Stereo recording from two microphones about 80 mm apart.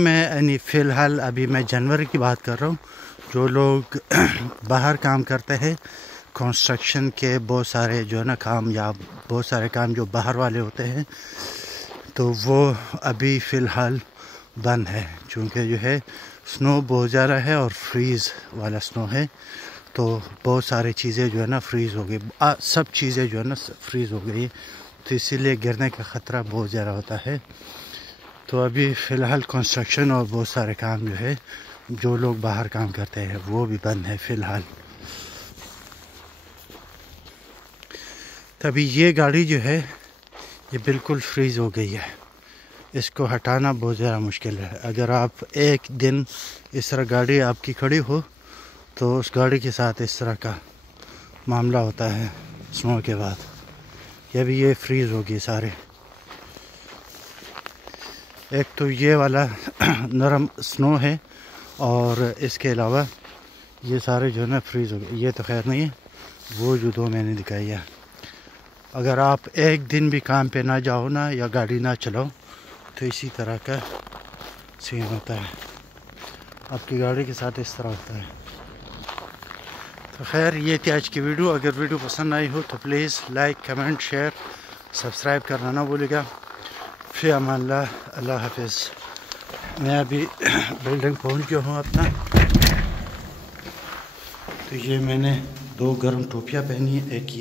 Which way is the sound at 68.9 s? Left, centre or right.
Centre.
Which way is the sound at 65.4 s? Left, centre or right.
Right.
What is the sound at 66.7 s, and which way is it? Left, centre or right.
Speech, centre.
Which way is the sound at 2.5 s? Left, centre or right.
Right.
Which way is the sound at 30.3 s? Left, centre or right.
Right.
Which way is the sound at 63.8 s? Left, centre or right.
Right.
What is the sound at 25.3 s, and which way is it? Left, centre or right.
Speech, right.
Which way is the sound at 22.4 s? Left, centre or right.
Right.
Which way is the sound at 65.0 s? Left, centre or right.
Right.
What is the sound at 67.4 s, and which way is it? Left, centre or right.
Speech, right.